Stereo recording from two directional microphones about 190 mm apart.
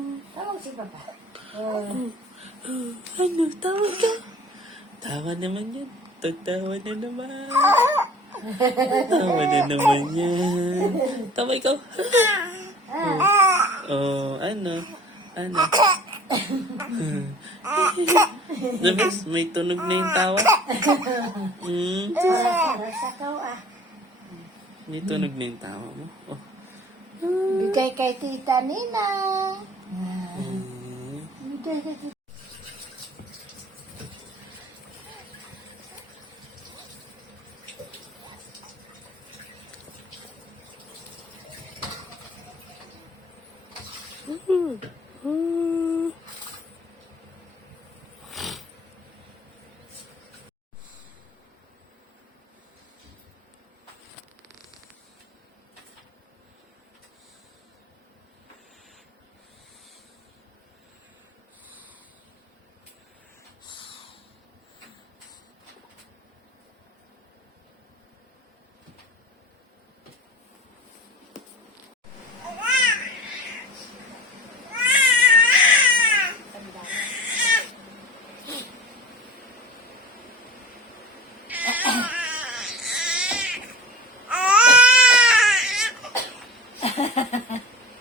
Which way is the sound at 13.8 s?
30° right (ahead or behind).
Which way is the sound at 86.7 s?
30° left (ahead or behind).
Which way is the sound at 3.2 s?
30° right (ahead or behind).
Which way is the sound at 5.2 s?
30° right (ahead or behind).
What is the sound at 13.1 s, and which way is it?
Babbling, 10° right (ahead or behind).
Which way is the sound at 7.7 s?
10° right (ahead or behind).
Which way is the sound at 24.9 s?
25° right (ahead or behind).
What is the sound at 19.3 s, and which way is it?
Speech, 25° right (ahead or behind).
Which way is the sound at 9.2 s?
35° right (ahead or behind).